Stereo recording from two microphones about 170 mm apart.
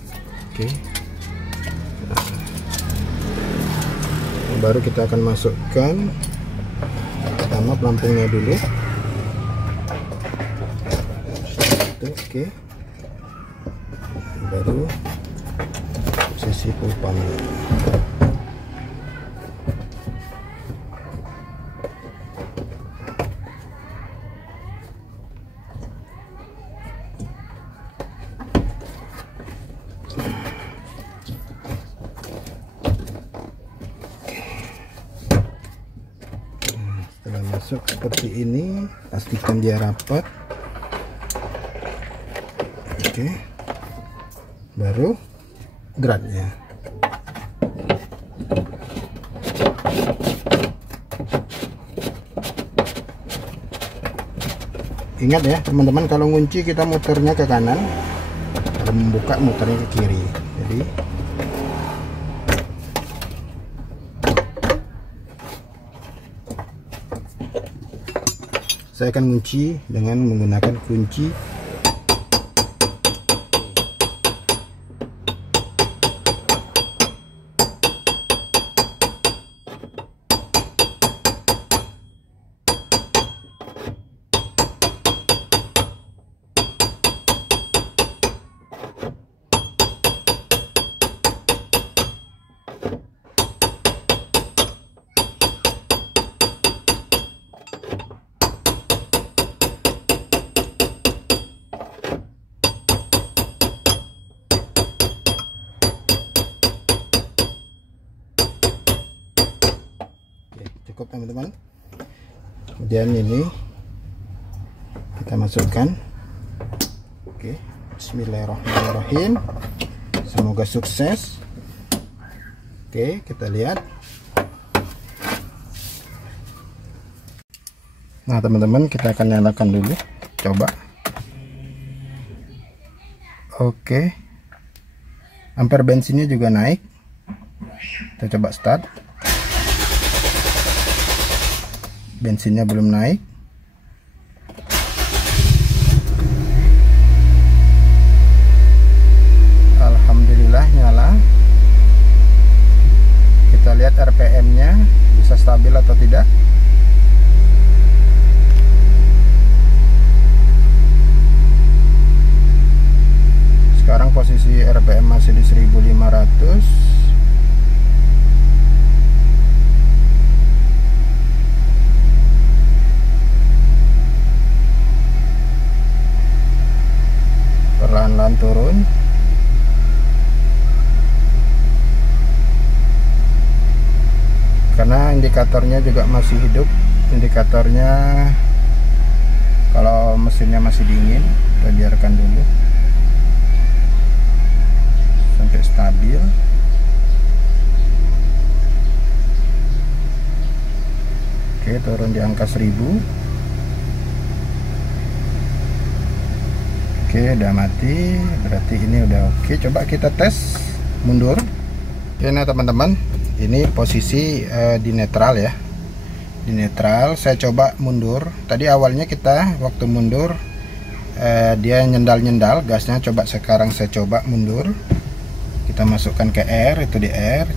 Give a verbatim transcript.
Oke. Nah, baru kita akan masukkan pertama pelampungnya dulu. Oke. Baru sisi pulpanya. Setelah masuk seperti ini, pastikan dia rapat. Oke, baru dratnya. Ingat ya teman-teman, kalau ngunci kita muternya ke kanan, kalau membuka muternya ke kiri. Jadi saya akan kunci dengan menggunakan kunci teman-teman. Kemudian ini kita masukkan. Oke, bismillahirrahmanirrahim. Semoga sukses. Oke, kita lihat. Nah teman-teman, kita akan nyalakan dulu, coba. Oke, ampere bensinnya juga naik. Kita coba start. Bensinnya belum naik. Alhamdulillah nyala. Kita lihat R P M nya bisa stabil atau tidak. Sekarang posisi R P M masih di seribu lima ratus. Perlahan-lahan turun. Karena indikatornya juga masih hidup. Indikatornya kalau mesinnya masih dingin, kita biarkan dulu sampai stabil. Oke, turun di angka seribu. Oke, udah mati, berarti ini udah oke. Coba kita tes mundur. Oke, nah teman-teman, ini posisi uh, di netral ya. Di netral, saya coba mundur. Tadi awalnya kita waktu mundur uh, dia nyendal-nyendal gasnya. Coba sekarang saya coba mundur. Kita masukkan ke R, itu di R.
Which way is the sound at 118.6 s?
5° left (ahead or behind).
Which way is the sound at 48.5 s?
5° left (ahead or behind).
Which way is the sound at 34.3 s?
5° left (ahead or behind).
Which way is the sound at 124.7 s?
Centre (ahead or behind).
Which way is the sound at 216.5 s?
Centre (ahead or behind).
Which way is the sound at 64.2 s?
5° left (ahead or behind).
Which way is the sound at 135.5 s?
20° right (ahead or behind).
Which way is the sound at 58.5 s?
Centre (ahead or behind).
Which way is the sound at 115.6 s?
15° left (ahead or behind).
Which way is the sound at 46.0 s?
20° left (ahead or behind).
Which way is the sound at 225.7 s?
5° left (ahead or behind).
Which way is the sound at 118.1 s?
25° left (ahead or behind).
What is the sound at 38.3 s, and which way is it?
Speech, 20° left (ahead or behind).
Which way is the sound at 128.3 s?
15° right (ahead or behind).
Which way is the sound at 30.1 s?
5° left (ahead or behind).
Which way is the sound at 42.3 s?
10° right (ahead or behind).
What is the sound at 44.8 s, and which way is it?
Speech, 15° left (ahead or behind).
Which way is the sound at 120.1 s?
25° left (ahead or behind).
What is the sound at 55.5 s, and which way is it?
Speech, 5° left (ahead or behind).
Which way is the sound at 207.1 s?
5° left (ahead or behind).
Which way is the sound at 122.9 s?
20° left (ahead or behind).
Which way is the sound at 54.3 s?
10° left (ahead or behind).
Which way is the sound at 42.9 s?
Centre (ahead or behind).